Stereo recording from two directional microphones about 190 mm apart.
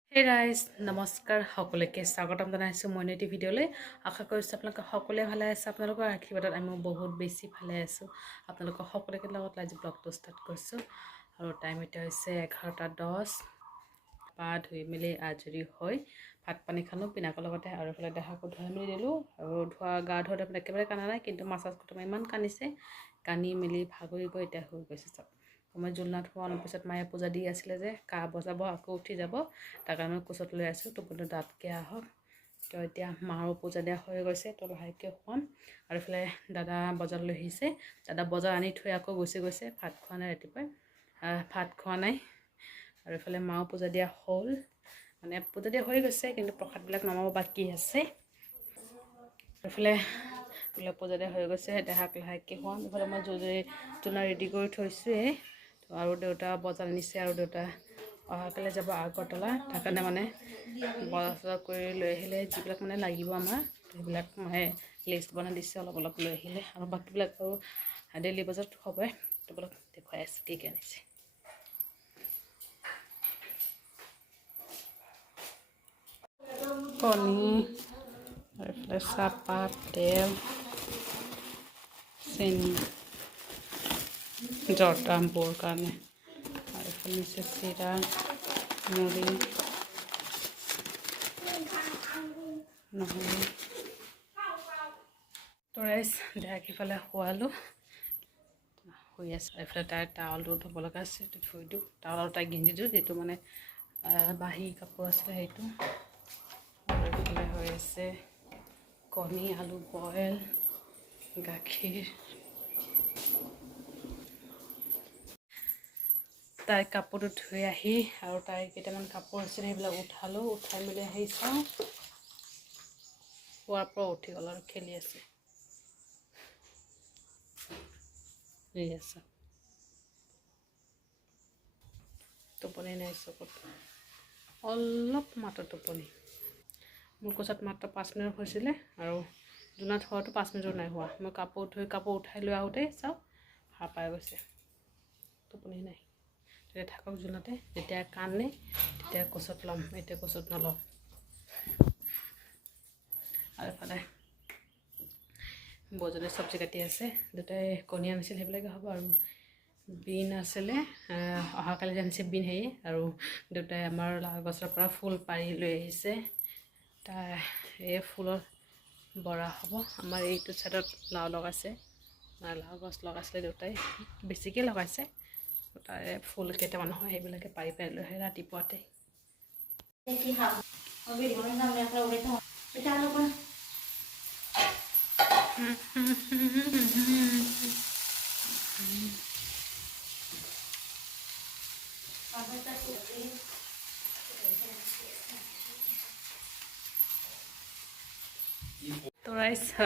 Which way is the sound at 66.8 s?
Centre (ahead or behind).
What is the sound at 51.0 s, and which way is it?
Speech, 10° left (ahead or behind).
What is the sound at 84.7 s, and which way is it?
Speech, centre (ahead or behind).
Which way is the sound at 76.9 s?
10° left (ahead or behind).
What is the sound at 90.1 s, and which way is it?
Bird, 25° left (ahead or behind).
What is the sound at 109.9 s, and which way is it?
A woman's voice, 5° left (ahead or behind).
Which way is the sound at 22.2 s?
5° left (ahead or behind).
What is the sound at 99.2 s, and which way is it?
A woman's voice, 5° left (ahead or behind).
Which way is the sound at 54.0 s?
15° left (ahead or behind).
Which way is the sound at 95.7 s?
5° left (ahead or behind).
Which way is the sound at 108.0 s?
5° left (ahead or behind).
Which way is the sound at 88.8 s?
20° left (ahead or behind).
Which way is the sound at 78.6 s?
5° left (ahead or behind).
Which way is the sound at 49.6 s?
5° left (ahead or behind).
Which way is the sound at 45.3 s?
5° left (ahead or behind).